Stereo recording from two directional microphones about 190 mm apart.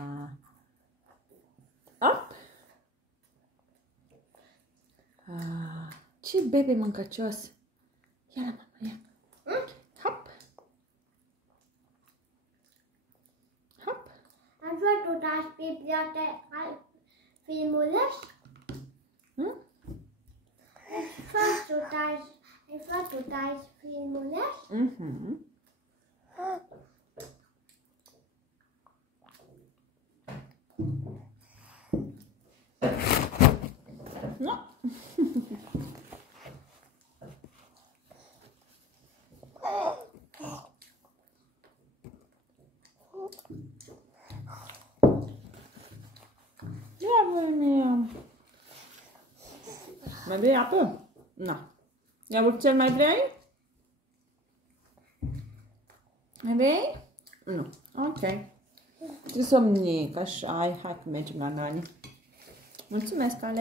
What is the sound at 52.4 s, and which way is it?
Speech, 50° right (ahead or behind).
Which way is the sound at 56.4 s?
45° right (ahead or behind).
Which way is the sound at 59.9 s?
30° right (ahead or behind).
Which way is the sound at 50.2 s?
45° right (ahead or behind).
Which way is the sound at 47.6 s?
40° right (ahead or behind).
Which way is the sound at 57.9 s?
50° right (ahead or behind).